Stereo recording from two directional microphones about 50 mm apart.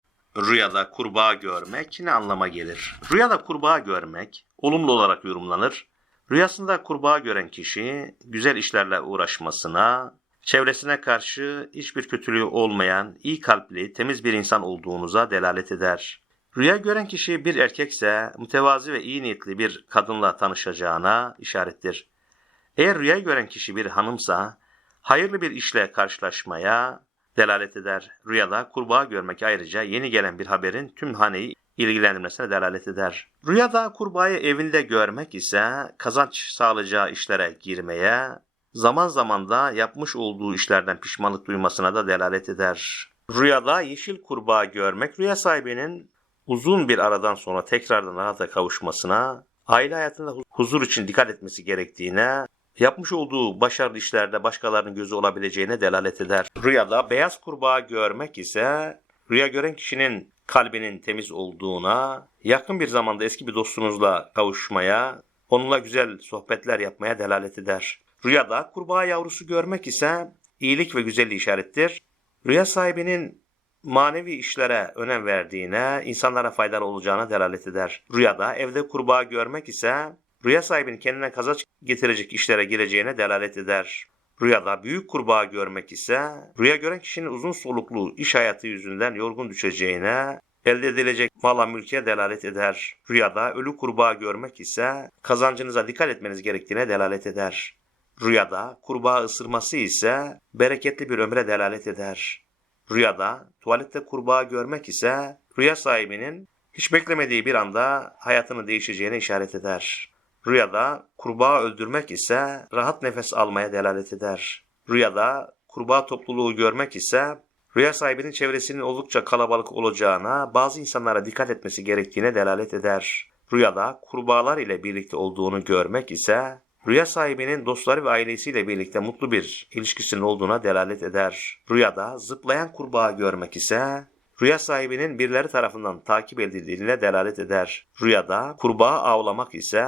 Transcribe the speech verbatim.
Rüyada kurbağa görmek ne anlama gelir? Rüyada kurbağa görmek olumlu olarak yorumlanır. Rüyasında kurbağa gören kişi güzel işlerle uğraşmasına, çevresine karşı hiçbir kötülüğü olmayan, iyi kalpli, temiz bir insan olduğunuza delalet eder. Rüya gören kişi bir erkekse mütevazi ve iyi niyetli bir kadınla tanışacağına işarettir. Eğer rüya gören kişi bir hanımsa hayırlı bir işle karşılaşmaya delalet eder. Rüyada kurbağa görmek ayrıca yeni gelen bir haberin tüm haneyi ilgilendirmesine delalet eder. Rüyada kurbağayı evinde görmek ise kazanç sağlayacağı işlere girmeye, zaman zaman da yapmış olduğu işlerden pişmanlık duymasına da delalet eder. Rüyada yeşil kurbağa görmek rüya sahibinin uzun bir aradan sonra tekrardan rahata kavuşmasına, aile hayatında huzur için dikkat etmesi gerektiğine, yapmış olduğu başarılı işlerde başkalarının gözü olabileceğine delalet eder. Rüyada beyaz kurbağa görmek ise rüya gören kişinin kalbinin temiz olduğuna, yakın bir zamanda eski bir dostunuzla kavuşmaya, onunla güzel sohbetler yapmaya delalet eder. Rüyada kurbağa yavrusu görmek ise iyilik ve güzelliği işarettir. Rüya sahibinin manevi işlere önem verdiğine, insanlara faydalı olacağına delalet eder. Rüyada evde kurbağa görmek ise rüya sahibinin kendine kazanç getirecek işlere gireceğine delalet eder. Rüyada büyük kurbağa görmek ise rüya gören kişinin uzun soluklu iş hayatı yüzünden yorgun düşeceğine, elde edilecek mala mülke delalet eder. Rüyada ölü kurbağa görmek ise kazancınıza dikkat etmeniz gerektiğine delalet eder. Rüyada kurbağa ısırması ise bereketli bir ömre delalet eder. Rüyada tuvalette kurbağa görmek ise rüya sahibinin hiç beklemediği bir anda hayatının değişeceğine işaret eder. Rüyada kurbağa öldürmek ise rahat nefes almaya delalet eder. Rüyada kurbağa topluluğu görmek ise rüya sahibinin çevresinin oldukça kalabalık olacağına, bazı insanlara dikkat etmesi gerektiğine delalet eder. Rüyada kurbağalar ile birlikte olduğunu görmek ise rüya sahibinin dostları ve ailesiyle birlikte mutlu bir ilişkisinin olduğuna delalet eder. Rüyada zıplayan kurbağa görmek ise rüya sahibinin birileri tarafından takip edildiğine delalet eder. Rüyada kurbağa avlamak ise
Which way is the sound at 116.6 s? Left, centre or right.
Left.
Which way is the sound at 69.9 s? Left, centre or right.
Left.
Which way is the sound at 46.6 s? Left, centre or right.
Left.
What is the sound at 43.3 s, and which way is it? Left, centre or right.
Speech, left.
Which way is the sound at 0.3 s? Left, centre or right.
Centre.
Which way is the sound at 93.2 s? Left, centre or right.
Left.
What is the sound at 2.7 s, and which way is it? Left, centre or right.
Speech, centre.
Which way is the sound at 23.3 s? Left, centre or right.
Right.